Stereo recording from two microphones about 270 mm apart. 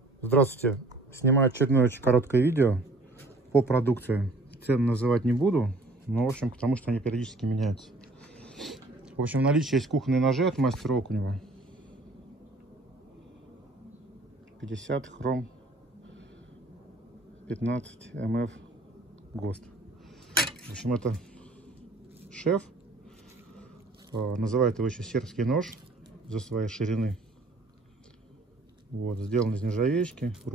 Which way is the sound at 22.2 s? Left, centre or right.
Centre.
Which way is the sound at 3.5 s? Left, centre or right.
Centre.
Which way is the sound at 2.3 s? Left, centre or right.
Centre.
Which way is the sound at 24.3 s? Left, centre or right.
Centre.